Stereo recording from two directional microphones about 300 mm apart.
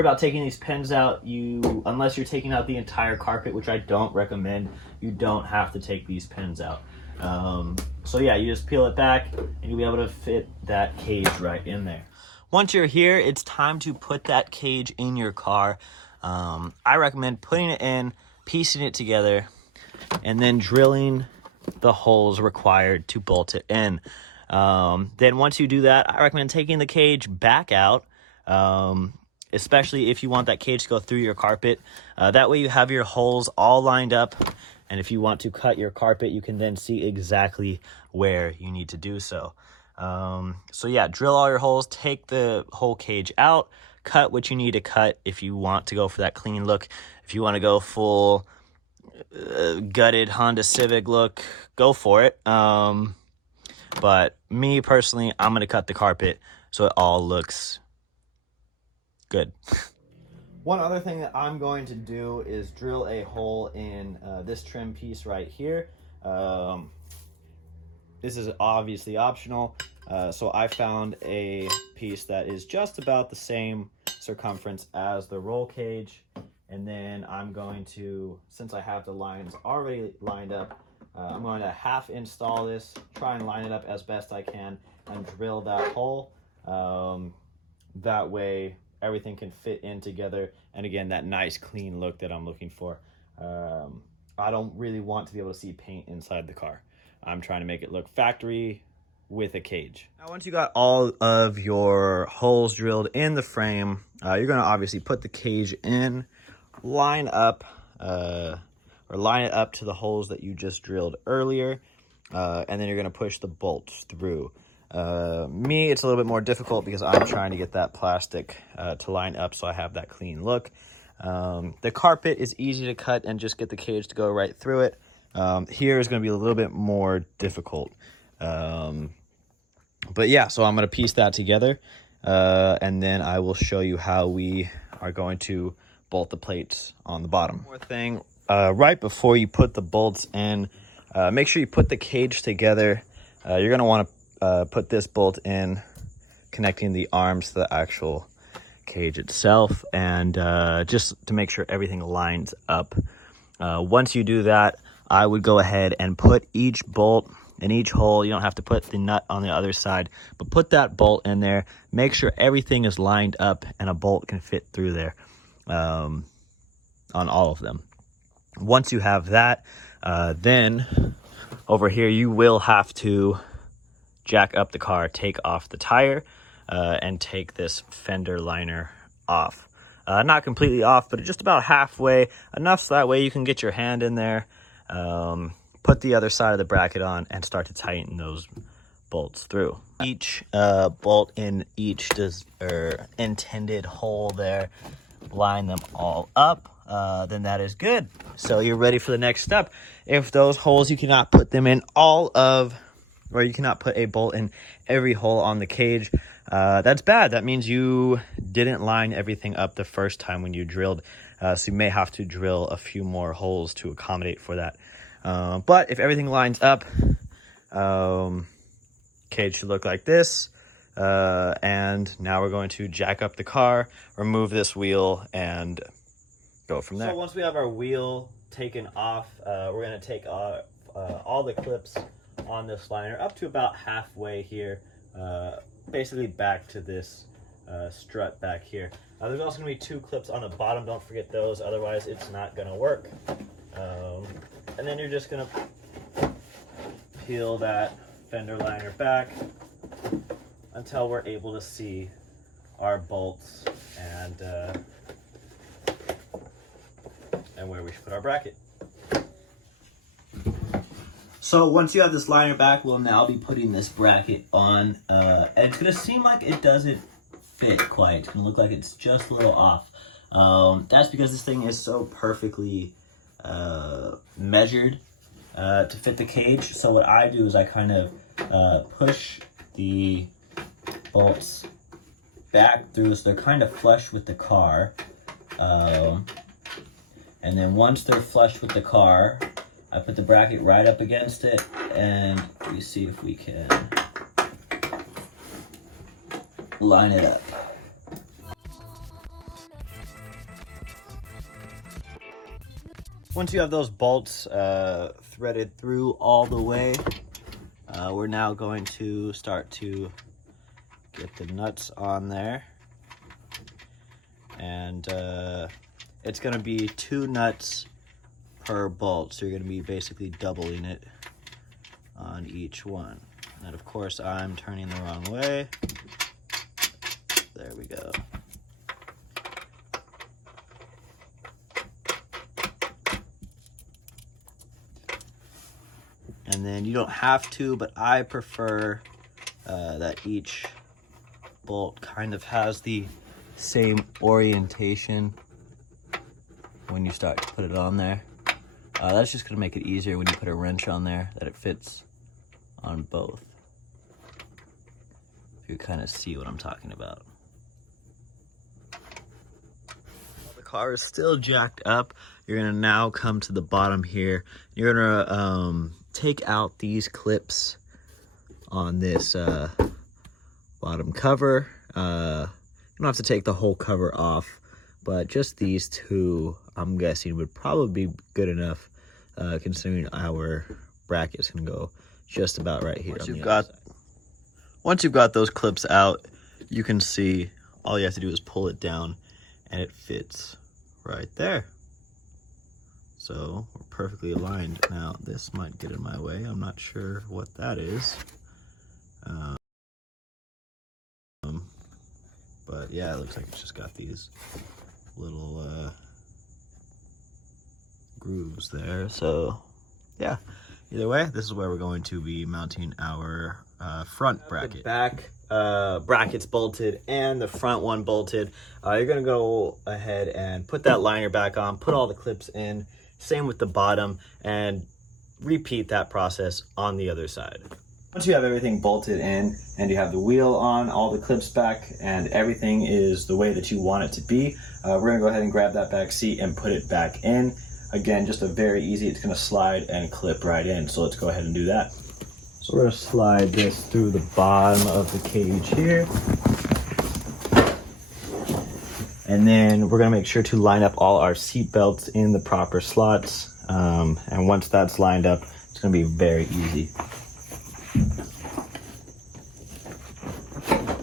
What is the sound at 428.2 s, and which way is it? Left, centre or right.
Speech, centre.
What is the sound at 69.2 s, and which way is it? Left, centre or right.
Speech, right.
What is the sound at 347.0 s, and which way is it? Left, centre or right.
Speech, centre.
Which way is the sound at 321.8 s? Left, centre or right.
Centre.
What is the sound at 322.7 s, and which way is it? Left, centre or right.
Speech, centre.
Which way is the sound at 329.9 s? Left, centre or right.
Centre.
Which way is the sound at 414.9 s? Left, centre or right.
Centre.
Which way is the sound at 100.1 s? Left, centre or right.
Centre.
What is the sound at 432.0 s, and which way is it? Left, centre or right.
Speech, centre.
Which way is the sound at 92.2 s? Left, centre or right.
Right.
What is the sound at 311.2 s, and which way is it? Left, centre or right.
Speech, centre.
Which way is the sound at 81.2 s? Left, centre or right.
Right.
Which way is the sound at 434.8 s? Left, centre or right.
Centre.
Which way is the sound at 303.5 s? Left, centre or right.
Centre.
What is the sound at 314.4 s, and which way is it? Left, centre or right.
Speech, centre.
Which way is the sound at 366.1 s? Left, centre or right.
Centre.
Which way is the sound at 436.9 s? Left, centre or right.
Centre.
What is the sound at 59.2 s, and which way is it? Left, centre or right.
Speech, centre.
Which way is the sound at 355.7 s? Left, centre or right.
Centre.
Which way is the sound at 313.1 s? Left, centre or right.
Centre.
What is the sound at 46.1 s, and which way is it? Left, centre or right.
Speech, centre.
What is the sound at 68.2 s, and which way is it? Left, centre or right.
Speech, right.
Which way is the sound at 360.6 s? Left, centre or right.
Centre.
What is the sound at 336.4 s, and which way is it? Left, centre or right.
Speech, centre.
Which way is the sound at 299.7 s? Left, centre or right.
Centre.